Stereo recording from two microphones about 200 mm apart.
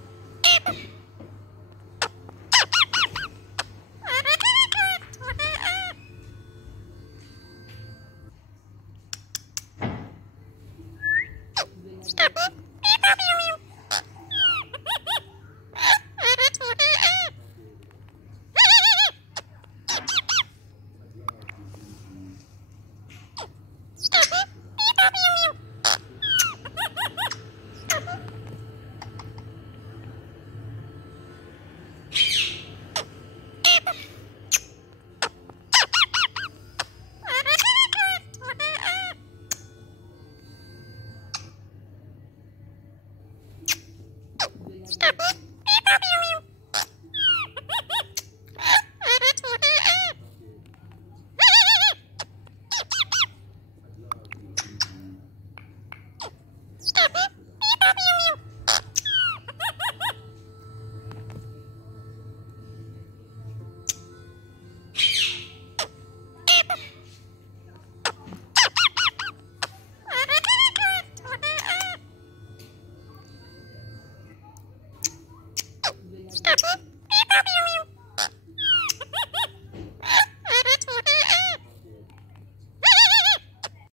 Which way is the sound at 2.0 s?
5° right (ahead or behind).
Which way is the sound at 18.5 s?
20° right (ahead or behind).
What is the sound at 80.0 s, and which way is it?
Gasp, 25° right (ahead or behind).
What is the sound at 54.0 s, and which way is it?
Rodents, 35° right (ahead or behind).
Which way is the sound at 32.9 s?
30° right (ahead or behind).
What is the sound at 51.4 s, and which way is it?
Squeak, 20° right (ahead or behind).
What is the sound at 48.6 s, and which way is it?
Gasp, 25° right (ahead or behind).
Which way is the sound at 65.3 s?
30° right (ahead or behind).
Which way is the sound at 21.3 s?
40° right (ahead or behind).